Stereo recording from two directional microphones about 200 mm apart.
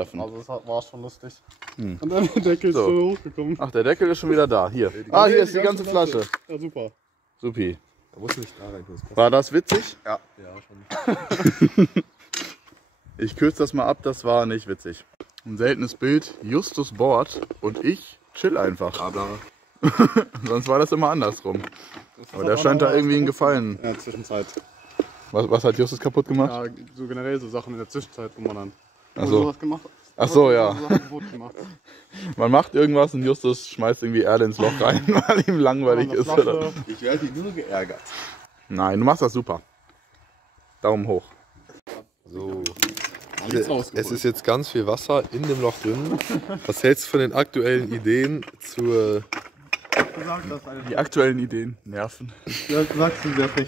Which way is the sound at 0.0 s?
5° right (ahead or behind).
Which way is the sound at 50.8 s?
Centre (ahead or behind).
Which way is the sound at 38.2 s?
10° right (ahead or behind).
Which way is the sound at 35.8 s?
5° right (ahead or behind).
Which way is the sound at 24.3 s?
40° right (ahead or behind).